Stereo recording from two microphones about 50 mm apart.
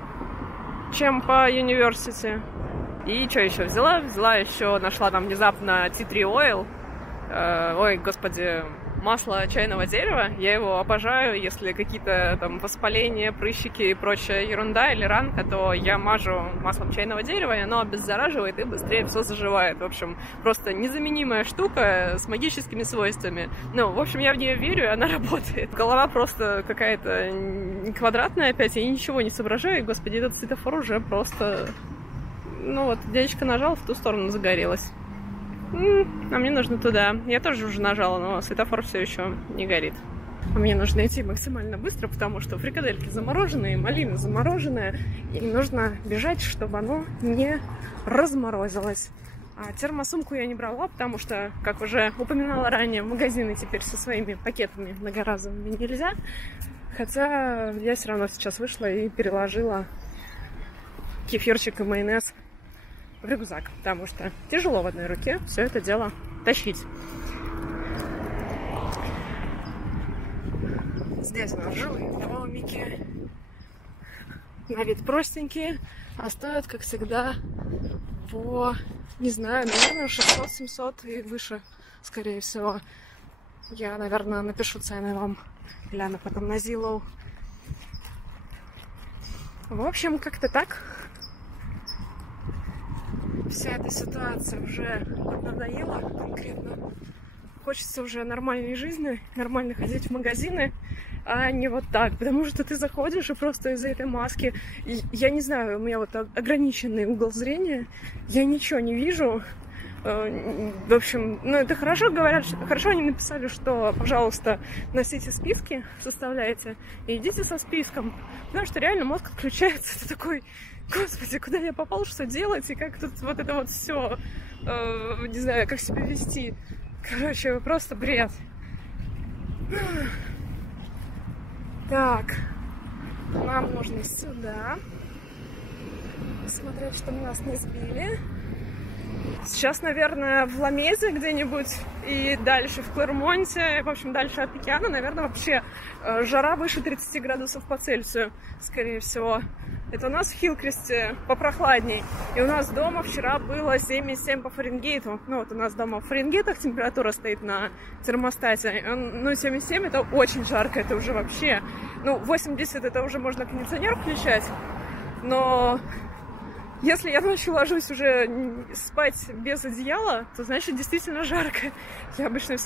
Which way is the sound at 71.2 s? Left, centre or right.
Centre.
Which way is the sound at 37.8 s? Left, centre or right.
Left.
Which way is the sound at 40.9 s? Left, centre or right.
Left.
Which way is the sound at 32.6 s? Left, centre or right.
Left.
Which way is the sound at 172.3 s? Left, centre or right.
Left.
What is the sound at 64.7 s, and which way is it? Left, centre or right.
Speech, left.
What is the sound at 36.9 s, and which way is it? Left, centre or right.
Speech, left.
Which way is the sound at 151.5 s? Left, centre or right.
Left.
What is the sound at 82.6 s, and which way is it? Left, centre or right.
Speech, left.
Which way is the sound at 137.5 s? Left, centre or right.
Left.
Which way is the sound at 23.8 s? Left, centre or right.
Left.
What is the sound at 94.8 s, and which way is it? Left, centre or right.
Speech, left.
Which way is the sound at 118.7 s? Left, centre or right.
Left.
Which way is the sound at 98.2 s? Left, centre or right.
Left.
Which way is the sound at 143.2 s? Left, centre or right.
Left.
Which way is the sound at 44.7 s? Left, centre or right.
Left.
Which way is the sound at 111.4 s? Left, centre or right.
Left.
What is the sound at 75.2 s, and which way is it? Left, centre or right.
Speech, left.